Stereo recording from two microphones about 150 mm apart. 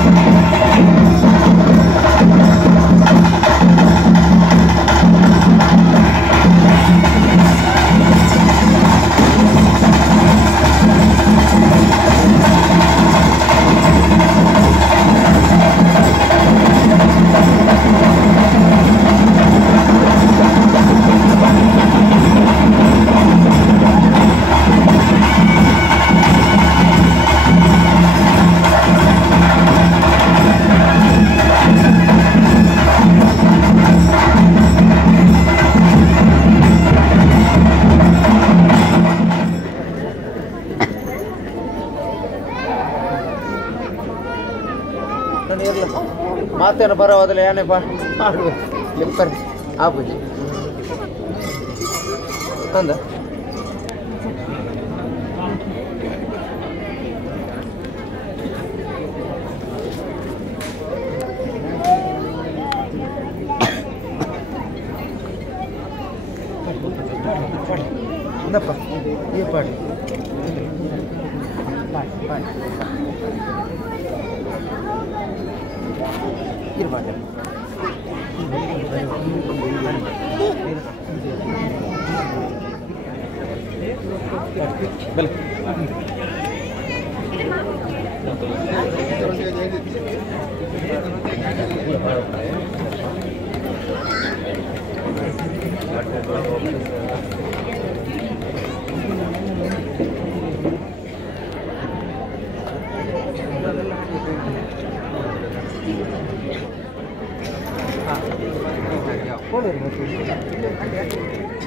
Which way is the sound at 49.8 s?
20° left (ahead or behind).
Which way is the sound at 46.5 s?
45° left (ahead or behind).